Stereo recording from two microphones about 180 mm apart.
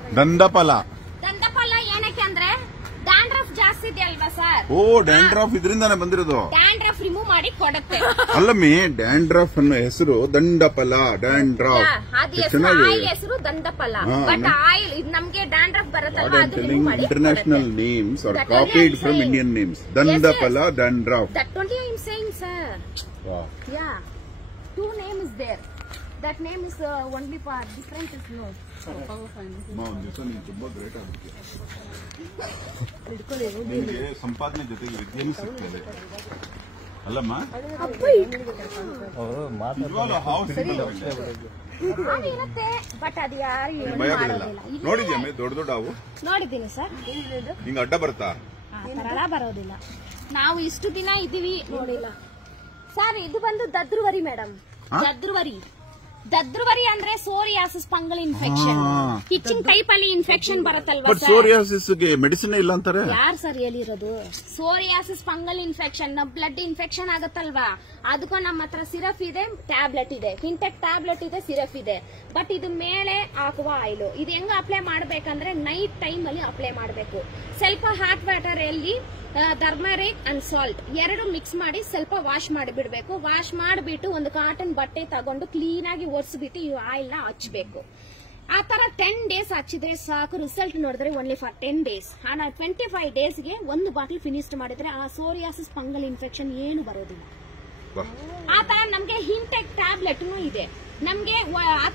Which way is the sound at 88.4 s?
35° left (ahead or behind).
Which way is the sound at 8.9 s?
20° left (ahead or behind).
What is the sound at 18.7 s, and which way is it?
A woman's voice, centre (ahead or behind).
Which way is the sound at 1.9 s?
15° right (ahead or behind).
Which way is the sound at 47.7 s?
Centre (ahead or behind).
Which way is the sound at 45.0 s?
30° left (ahead or behind).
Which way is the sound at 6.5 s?
40° right (ahead or behind).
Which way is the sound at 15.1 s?
65° left (ahead or behind).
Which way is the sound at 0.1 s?
20° right (ahead or behind).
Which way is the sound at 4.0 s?
40° right (ahead or behind).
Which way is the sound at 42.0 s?
20° left (ahead or behind).